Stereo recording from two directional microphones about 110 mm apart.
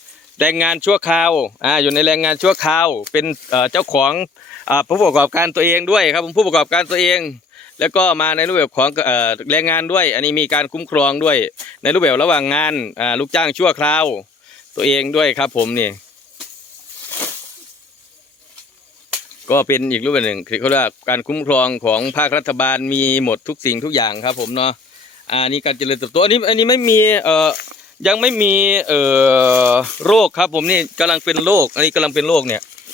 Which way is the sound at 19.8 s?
10° left (ahead or behind).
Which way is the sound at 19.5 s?
25° left (ahead or behind).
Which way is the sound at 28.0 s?
5° right (ahead or behind).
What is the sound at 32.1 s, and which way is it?
Speech, centre (ahead or behind).